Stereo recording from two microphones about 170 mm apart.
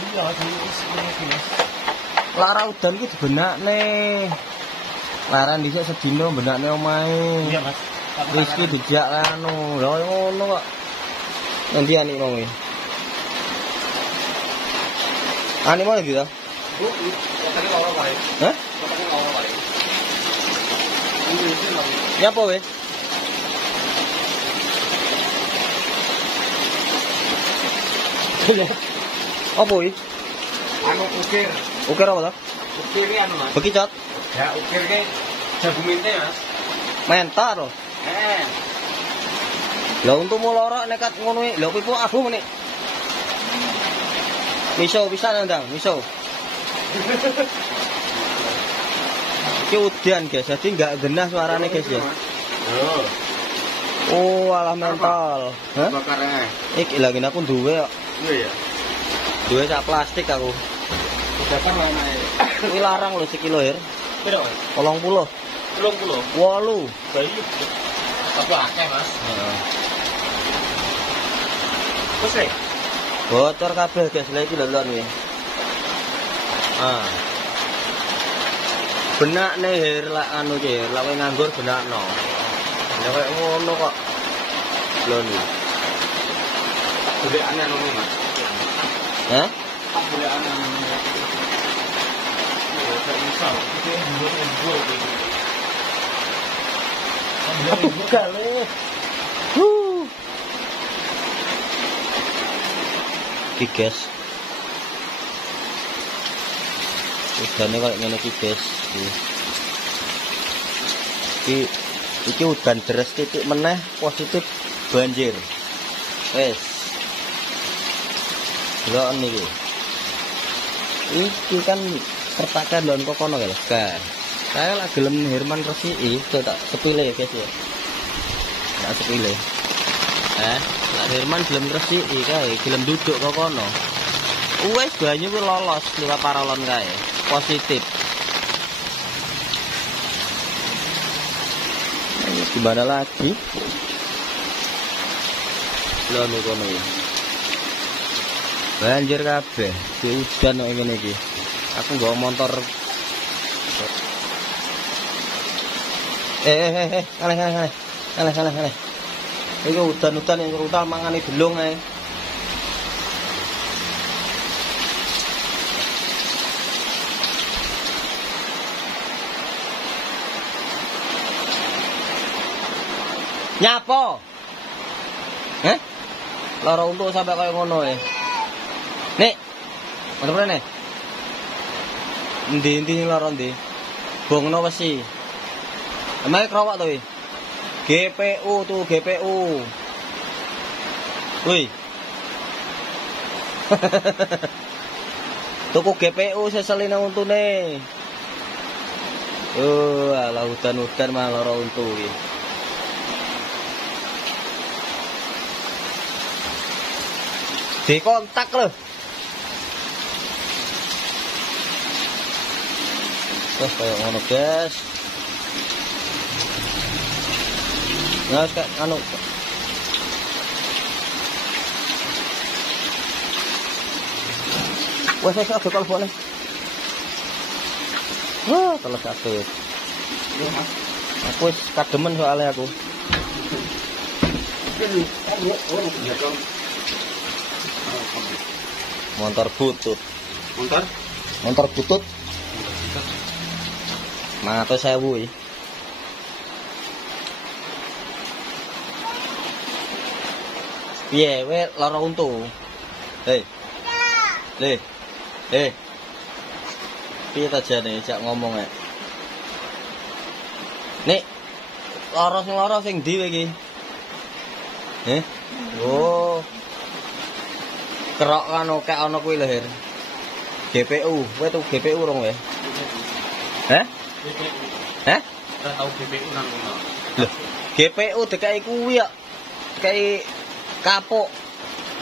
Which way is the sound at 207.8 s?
Centre (ahead or behind).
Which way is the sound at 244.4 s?
Centre (ahead or behind).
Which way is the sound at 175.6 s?
Centre (ahead or behind).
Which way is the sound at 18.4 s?
5° left (ahead or behind).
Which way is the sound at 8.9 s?
20° left (ahead or behind).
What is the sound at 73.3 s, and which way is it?
Speech, 5° right (ahead or behind).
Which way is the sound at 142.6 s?
10° left (ahead or behind).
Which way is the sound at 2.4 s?
20° left (ahead or behind).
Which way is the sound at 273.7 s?
10° left (ahead or behind).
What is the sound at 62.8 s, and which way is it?
Speech, 10° right (ahead or behind).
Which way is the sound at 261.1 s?
Centre (ahead or behind).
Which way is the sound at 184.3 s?
Centre (ahead or behind).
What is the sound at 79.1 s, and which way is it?
Speech, centre (ahead or behind).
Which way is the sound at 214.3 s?
Centre (ahead or behind).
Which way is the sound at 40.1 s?
10° left (ahead or behind).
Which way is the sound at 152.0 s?
Centre (ahead or behind).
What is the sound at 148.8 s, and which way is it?
Speech, 5° left (ahead or behind).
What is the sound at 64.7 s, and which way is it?
Speech, 5° right (ahead or behind).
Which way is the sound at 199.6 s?
Centre (ahead or behind).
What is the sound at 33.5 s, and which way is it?
Speech, centre (ahead or behind).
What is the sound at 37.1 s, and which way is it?
Speech, 5° left (ahead or behind).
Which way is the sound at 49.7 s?
Centre (ahead or behind).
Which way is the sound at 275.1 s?
5° left (ahead or behind).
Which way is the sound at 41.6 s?
5° left (ahead or behind).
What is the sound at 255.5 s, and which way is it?
Speech, centre (ahead or behind).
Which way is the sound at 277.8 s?
Centre (ahead or behind).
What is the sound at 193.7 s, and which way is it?
Speech, 5° right (ahead or behind).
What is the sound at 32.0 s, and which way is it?
Speech, 10° left (ahead or behind).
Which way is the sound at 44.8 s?
Centre (ahead or behind).